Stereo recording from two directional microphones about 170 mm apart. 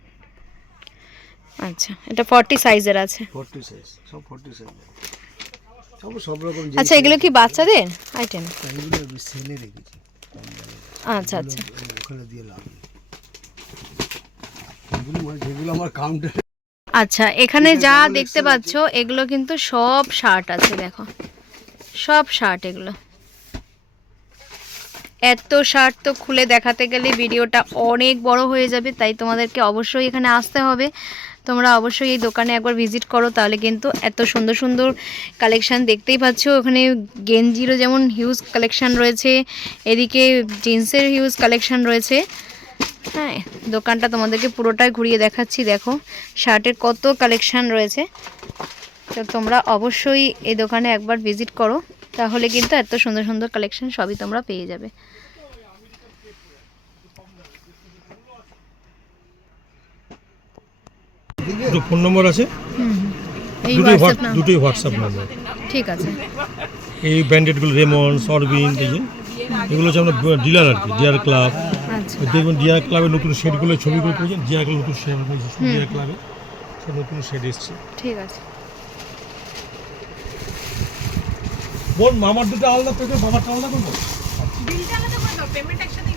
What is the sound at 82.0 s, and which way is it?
Speech, 55° left (ahead or behind).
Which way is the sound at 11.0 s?
10° right (ahead or behind).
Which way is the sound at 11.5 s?
90° right.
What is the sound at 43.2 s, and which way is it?
Speech, 5° right (ahead or behind).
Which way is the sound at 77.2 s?
90° right.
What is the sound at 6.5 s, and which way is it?
Speech, 15° right (ahead or behind).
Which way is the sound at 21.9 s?
Centre (ahead or behind).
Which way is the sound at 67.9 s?
35° right (ahead or behind).